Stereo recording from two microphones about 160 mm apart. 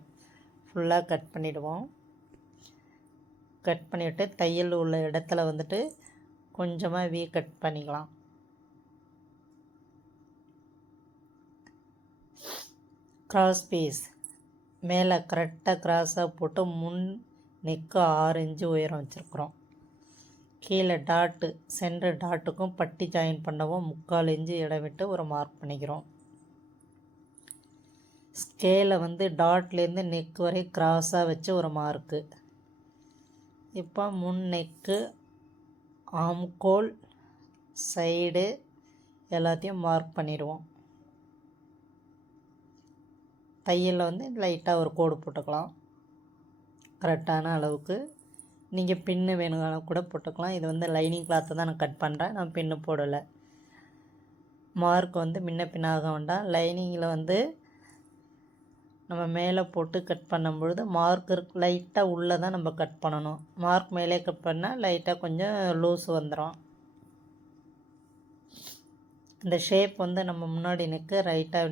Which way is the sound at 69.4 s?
15° right (ahead or behind).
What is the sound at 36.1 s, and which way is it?
Speech, 10° right (ahead or behind).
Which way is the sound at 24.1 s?
10° right (ahead or behind).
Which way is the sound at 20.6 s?
10° right (ahead or behind).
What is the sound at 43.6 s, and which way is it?
Speech, 15° right (ahead or behind).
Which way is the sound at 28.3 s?
15° right (ahead or behind).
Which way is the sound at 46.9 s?
15° right (ahead or behind).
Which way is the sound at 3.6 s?
10° right (ahead or behind).